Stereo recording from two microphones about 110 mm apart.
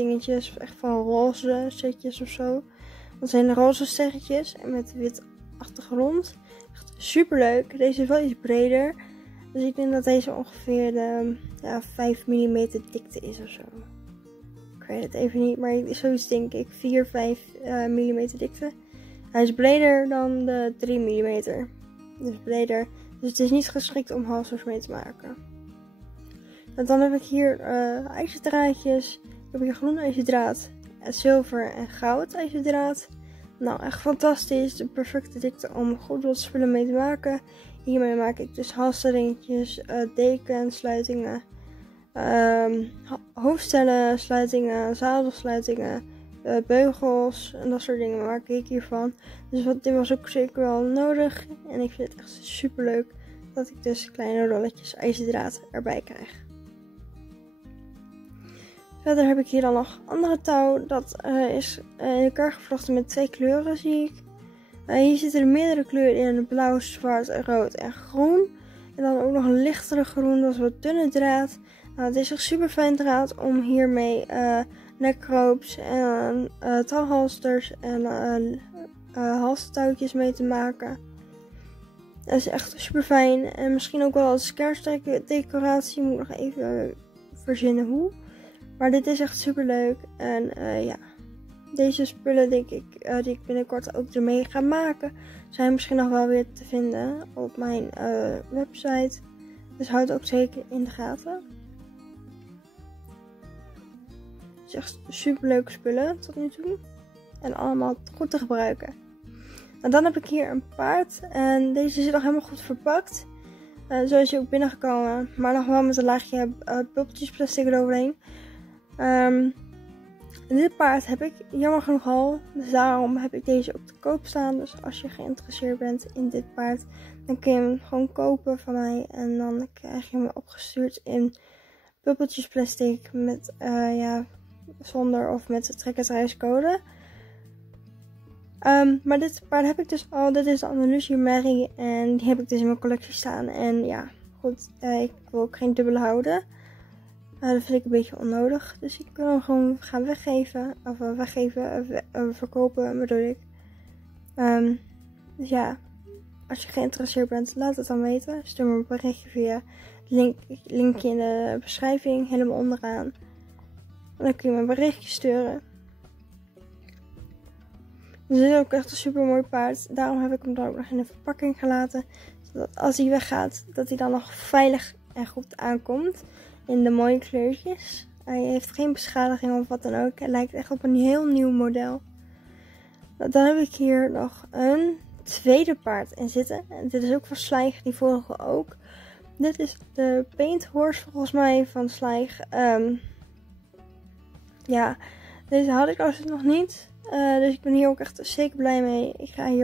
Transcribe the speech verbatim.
dingetjes, echt van roze setjes of zo. Dat zijn de roze sterretjes en met wit achtergrond. Echt super leuk. Deze is wel iets breder. Dus ik denk dat deze ongeveer de ja, vijf millimeter dikte is of zo. Ik weet het even niet, maar zoiets denk ik. vier, vijf uh, millimeter dikte. Hij is breder dan de drie millimeter. Dus breder. Dus het is niet geschikt om halsdoors mee te maken. En dan heb ik hier uh, ijzerdraadjes. Ik heb hier groen ijzerdraad, zilver en goud ijzerdraad. Nou, echt fantastisch. De perfecte dikte om goed wat spullen mee te maken. Hiermee maak ik dus halsringetjes, uh, dekensluitingen, um, hoofdstellen, sluitingen, zadelsluitingen, uh, beugels en dat soort dingen maak ik hiervan. Dus wat, dit was ook zeker wel nodig. En ik vind het echt super leuk dat ik dus kleine rolletjes ijzerdraad erbij krijg. Verder heb ik hier dan nog andere touw. Dat uh, is uh, in elkaar gevlochten met twee kleuren, zie ik. Uh, hier zitten er meerdere kleuren in. Blauw, zwart, rood en groen. En dan ook nog een lichtere groen. Dat is wat dunne draad. Nou, het is echt super fijn draad om hiermee uh, nekroops en uh, touwhalsters en uh, uh, halstouwtjes mee te maken. Dat is echt super fijn. En misschien ook wel als kerstdecoratie. Moet ik nog even verzinnen hoe. Maar dit is echt super leuk. En uh, ja, deze spullen denk ik, uh, die ik binnenkort ook ermee ga maken, zijn misschien nog wel weer te vinden op mijn uh, website. Dus houd ook zeker in de gaten. Het is echt super leuke spullen tot nu toe. En allemaal goed te gebruiken. En dan heb ik hier een paard. En deze zit nog helemaal goed verpakt. Uh, zo is hij ook binnengekomen. Maar nog wel met een laagje uh, bubbeltjes plastic eroverheen. Um, dit paard heb ik jammer genoeg al. Dus daarom heb ik deze ook te koop staan. Dus als je geïnteresseerd bent in dit paard, dan kun je hem gewoon kopen van mij. En dan krijg je hem opgestuurd in bubbeltjes plastic. Met, uh, ja, zonder of met de trekkersreiscode. Um, maar dit paard heb ik dus al. Dit is de Andalusië Merrie. En die heb ik dus in mijn collectie staan. En ja, goed. Uh, ik wil ook geen dubbele houden. Uh, dat vind ik een beetje onnodig. Dus ik kan hem gewoon gaan weggeven. Of uh, weggeven, uh, uh, verkopen bedoel ik. Um, dus ja, als je geïnteresseerd bent, laat het dan weten. Stuur me een berichtje via het link, linkje in de beschrijving, helemaal onderaan. En dan kun je me een berichtje sturen. Dus dit is ook echt een super mooi paard. Daarom heb ik hem dan ook nog in de verpakking gelaten. Zodat als hij weggaat, dat hij dan nog veilig en goed aankomt. In de mooie kleurtjes. Hij heeft geen beschadiging of wat dan ook. Hij lijkt echt op een heel nieuw model. Dan heb ik hier nog een tweede paard in zitten. En dit is ook van Slijg, die vorige ook. Dit is de Paint Horse volgens mij van Slijg. Um, ja, deze had ik als het nog niet. Uh, dus ik ben hier ook echt zeker blij mee. Ik ga hier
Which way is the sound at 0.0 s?
10° right (ahead or behind).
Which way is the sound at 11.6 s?
20° right (ahead or behind).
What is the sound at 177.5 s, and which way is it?
A woman's voice, 15° right (ahead or behind).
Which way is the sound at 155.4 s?
20° right (ahead or behind).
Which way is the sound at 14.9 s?
15° right (ahead or behind).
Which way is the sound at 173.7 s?
15° right (ahead or behind).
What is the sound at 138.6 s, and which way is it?
Speech, 15° right (ahead or behind).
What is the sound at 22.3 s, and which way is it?
Speech, 20° right (ahead or behind).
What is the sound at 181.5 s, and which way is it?
Speech, 10° left (ahead or behind).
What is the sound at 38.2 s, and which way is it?
Speech, 15° right (ahead or behind).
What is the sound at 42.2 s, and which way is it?
Speech, 15° right (ahead or behind).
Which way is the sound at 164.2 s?
15° right (ahead or behind).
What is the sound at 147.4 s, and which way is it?
Speech, 20° right (ahead or behind).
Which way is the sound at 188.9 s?
10° right (ahead or behind).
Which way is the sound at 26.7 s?
20° right (ahead or behind).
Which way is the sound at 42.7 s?
5° right (ahead or behind).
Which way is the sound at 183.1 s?
10° right (ahead or behind).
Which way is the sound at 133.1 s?
10° right (ahead or behind).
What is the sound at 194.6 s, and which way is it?
A woman's voice, 5° right (ahead or behind).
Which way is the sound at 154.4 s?
20° right (ahead or behind).